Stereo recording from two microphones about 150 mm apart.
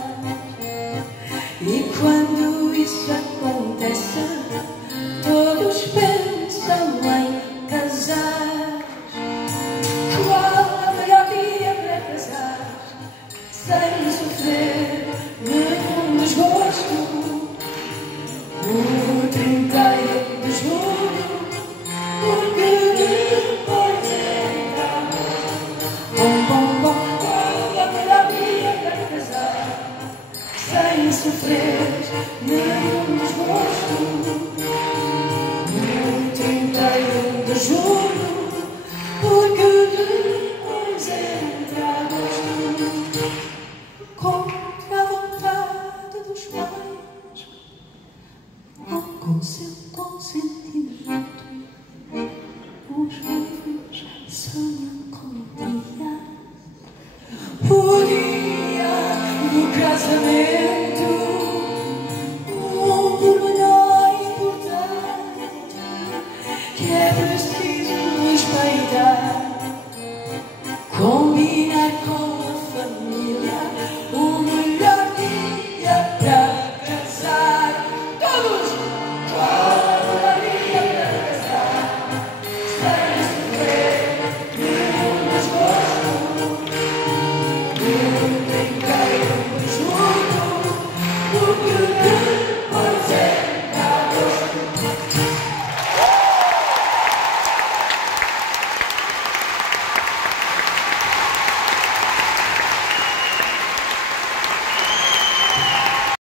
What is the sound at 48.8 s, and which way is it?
Music, 15° left (ahead or behind).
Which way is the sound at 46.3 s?
15° left (ahead or behind).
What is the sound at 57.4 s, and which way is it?
Music, 15° left (ahead or behind).